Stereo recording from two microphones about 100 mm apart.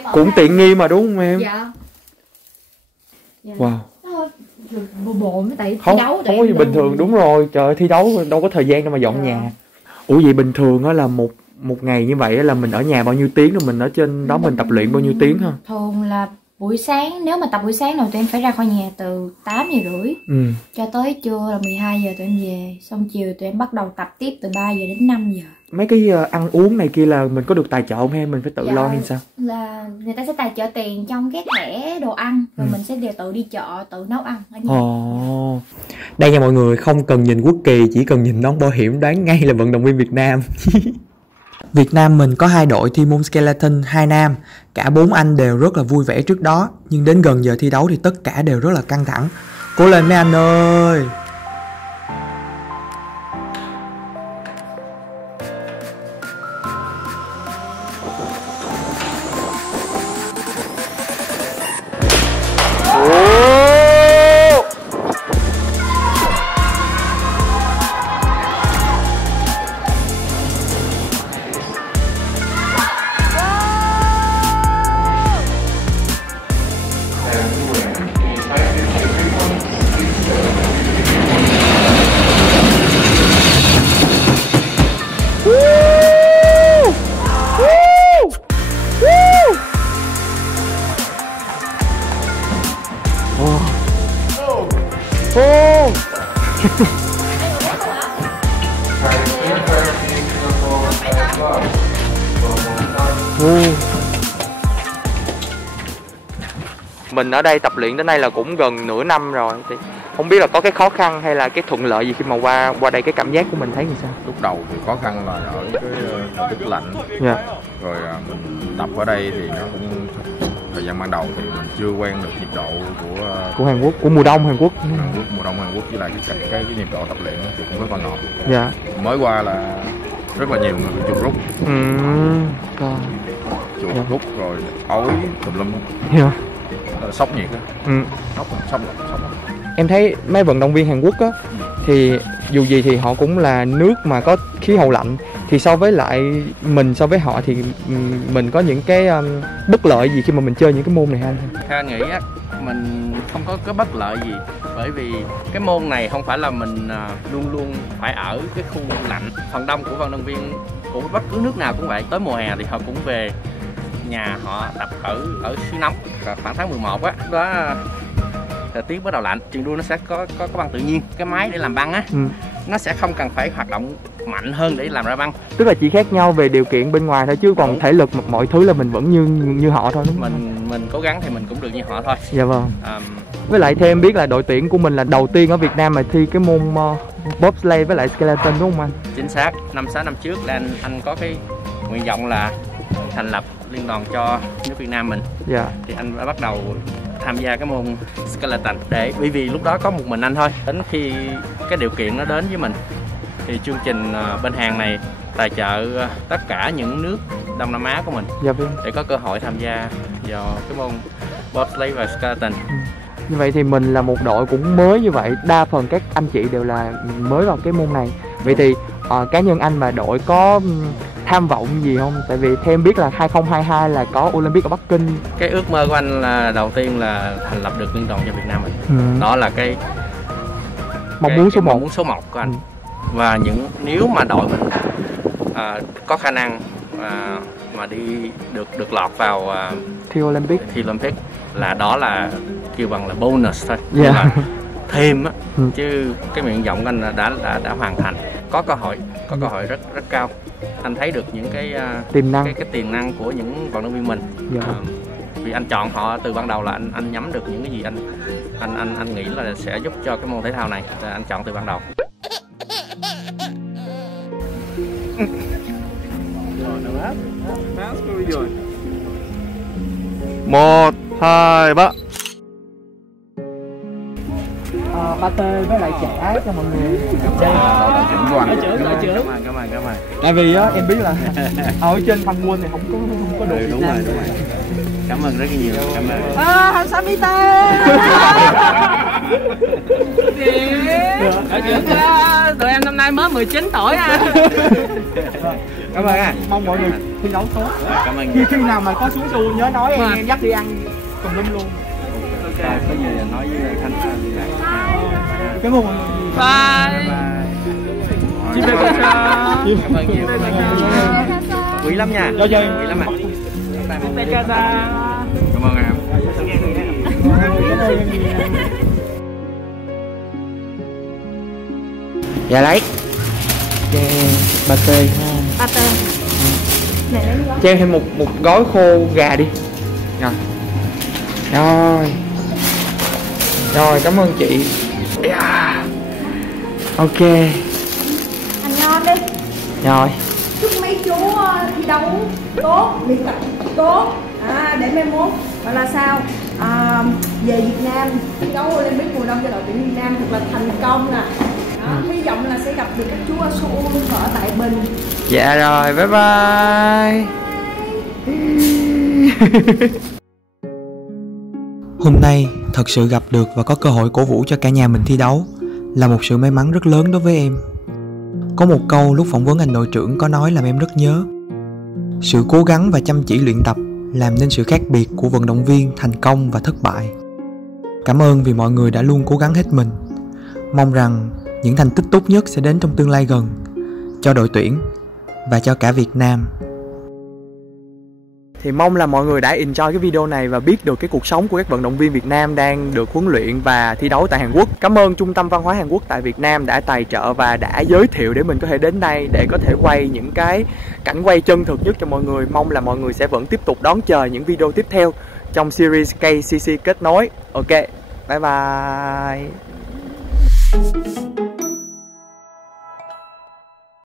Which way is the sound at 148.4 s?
5° right (ahead or behind).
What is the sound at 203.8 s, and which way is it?
Speech, 15° left (ahead or behind).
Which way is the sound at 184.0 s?
15° right (ahead or behind).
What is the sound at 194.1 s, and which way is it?
Speech, 10° right (ahead or behind).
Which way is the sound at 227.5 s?
15° left (ahead or behind).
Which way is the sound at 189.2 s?
5° left (ahead or behind).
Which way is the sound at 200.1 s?
5° right (ahead or behind).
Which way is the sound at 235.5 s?
5° left (ahead or behind).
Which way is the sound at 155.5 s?
15° left (ahead or behind).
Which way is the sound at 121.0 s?
15° left (ahead or behind).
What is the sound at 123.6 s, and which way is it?
Speech, 15° left (ahead or behind).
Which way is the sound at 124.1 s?
5° left (ahead or behind).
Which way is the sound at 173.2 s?
10° left (ahead or behind).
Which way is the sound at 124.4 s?
25° left (ahead or behind).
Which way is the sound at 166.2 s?
15° left (ahead or behind).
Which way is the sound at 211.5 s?
10° left (ahead or behind).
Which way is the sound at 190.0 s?
Centre (ahead or behind).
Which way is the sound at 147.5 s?
15° left (ahead or behind).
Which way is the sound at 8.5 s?
15° right (ahead or behind).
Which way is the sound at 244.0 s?
5° right (ahead or behind).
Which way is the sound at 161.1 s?
5° right (ahead or behind).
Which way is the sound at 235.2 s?
20° right (ahead or behind).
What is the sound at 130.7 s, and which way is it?
Speech, 15° left (ahead or behind).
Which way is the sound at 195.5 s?
20° right (ahead or behind).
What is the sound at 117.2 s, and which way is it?
Speech, 5° right (ahead or behind).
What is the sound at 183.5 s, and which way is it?
Speech, 15° right (ahead or behind).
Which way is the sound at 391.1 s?
25° right (ahead or behind).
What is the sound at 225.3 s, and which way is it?
Speech, 5° left (ahead or behind).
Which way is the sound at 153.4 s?
10° left (ahead or behind).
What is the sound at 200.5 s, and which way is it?
Speech, 15° left (ahead or behind).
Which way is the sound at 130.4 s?
5° left (ahead or behind).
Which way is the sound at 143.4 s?
Centre (ahead or behind).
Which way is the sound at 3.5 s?
Centre (ahead or behind).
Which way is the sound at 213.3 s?
10° right (ahead or behind).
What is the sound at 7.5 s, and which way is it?
Speech, 20° right (ahead or behind).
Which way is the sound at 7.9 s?
Centre (ahead or behind).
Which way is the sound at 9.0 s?
30° right (ahead or behind).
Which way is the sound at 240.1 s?
15° right (ahead or behind).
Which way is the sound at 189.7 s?
10° right (ahead or behind).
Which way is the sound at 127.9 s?
20° left (ahead or behind).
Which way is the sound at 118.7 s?
15° left (ahead or behind).